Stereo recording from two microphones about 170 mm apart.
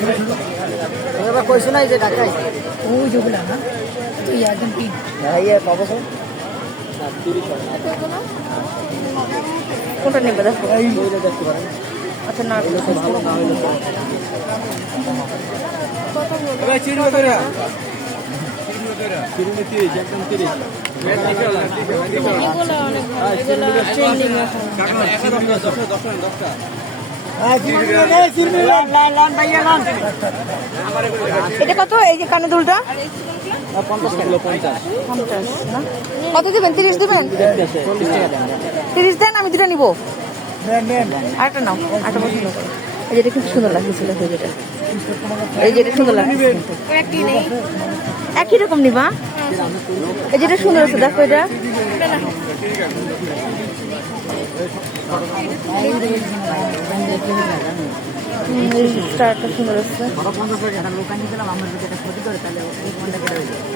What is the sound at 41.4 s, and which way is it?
Speech, 15° left (ahead or behind).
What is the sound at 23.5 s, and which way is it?
Speech, 30° left (ahead or behind).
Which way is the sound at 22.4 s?
30° left (ahead or behind).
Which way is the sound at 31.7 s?
10° left (ahead or behind).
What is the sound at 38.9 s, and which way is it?
Speech, 15° left (ahead or behind).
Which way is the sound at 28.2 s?
35° left (ahead or behind).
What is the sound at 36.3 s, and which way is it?
Speech, 25° left (ahead or behind).